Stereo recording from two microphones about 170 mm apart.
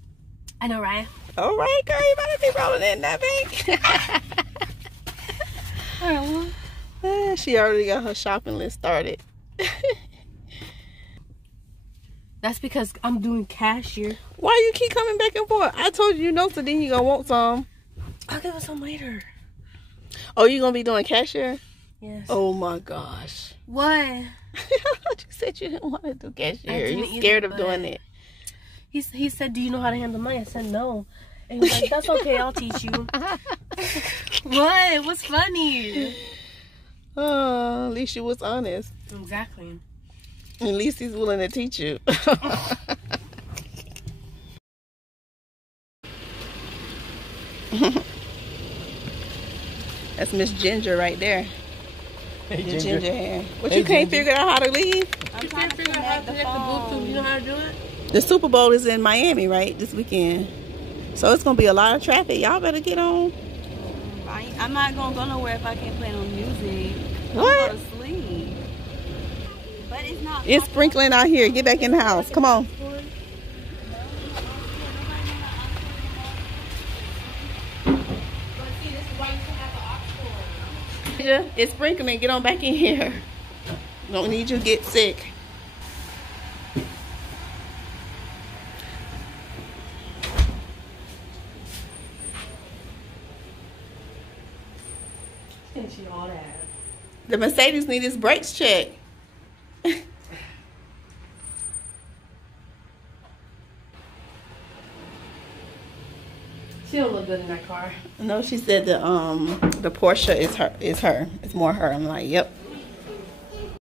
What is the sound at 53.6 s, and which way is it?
Speech, 10° right (ahead or behind).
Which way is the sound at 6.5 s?
Centre (ahead or behind).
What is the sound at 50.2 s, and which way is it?
Speech, 10° right (ahead or behind).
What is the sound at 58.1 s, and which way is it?
Speech, 35° right (ahead or behind).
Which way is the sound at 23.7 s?
15° right (ahead or behind).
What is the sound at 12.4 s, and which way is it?
Speech, 5° left (ahead or behind).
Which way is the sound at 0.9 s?
10° right (ahead or behind).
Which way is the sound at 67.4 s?
15° right (ahead or behind).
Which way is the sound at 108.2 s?
10° right (ahead or behind).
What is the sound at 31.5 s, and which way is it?
Speech, centre (ahead or behind).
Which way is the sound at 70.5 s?
10° right (ahead or behind).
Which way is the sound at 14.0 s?
Centre (ahead or behind).